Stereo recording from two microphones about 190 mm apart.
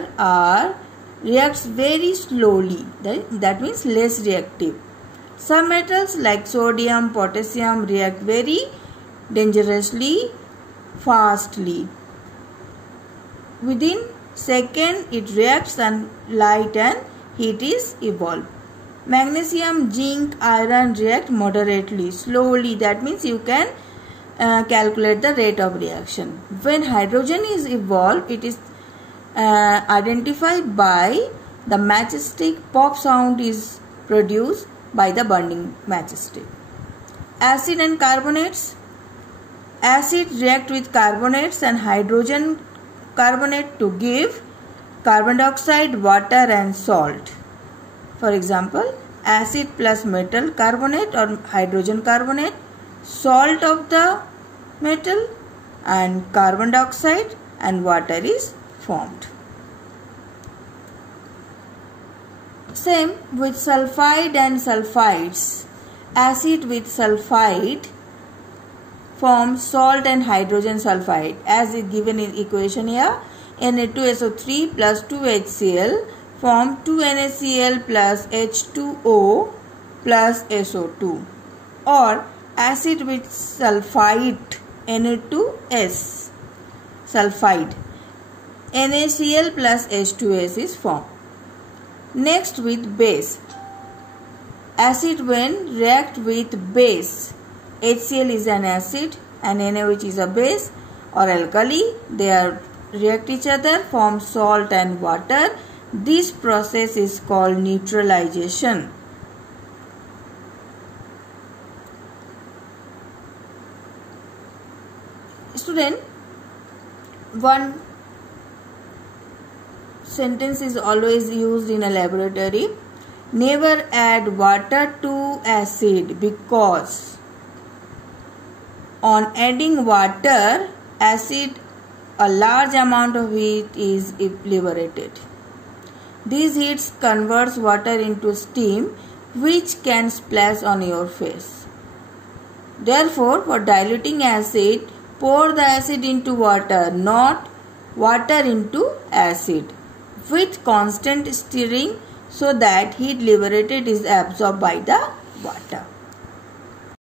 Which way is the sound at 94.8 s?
20° left (ahead or behind).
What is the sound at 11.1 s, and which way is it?
A woman's voice, 20° left (ahead or behind).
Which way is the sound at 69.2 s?
20° left (ahead or behind).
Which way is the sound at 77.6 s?
20° left (ahead or behind).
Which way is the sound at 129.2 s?
25° left (ahead or behind).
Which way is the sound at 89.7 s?
20° left (ahead or behind).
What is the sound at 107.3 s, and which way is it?
A woman's voice, 20° left (ahead or behind).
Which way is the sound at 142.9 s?
20° left (ahead or behind).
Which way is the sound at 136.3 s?
20° left (ahead or behind).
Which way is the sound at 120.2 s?
25° left (ahead or behind).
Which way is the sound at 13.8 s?
20° left (ahead or behind).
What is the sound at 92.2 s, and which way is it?
A woman's voice, 20° left (ahead or behind).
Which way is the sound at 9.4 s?
20° left (ahead or behind).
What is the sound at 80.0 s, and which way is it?
A woman's voice, 20° left (ahead or behind).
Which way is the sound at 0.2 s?
25° left (ahead or behind).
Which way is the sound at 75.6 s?
20° left (ahead or behind).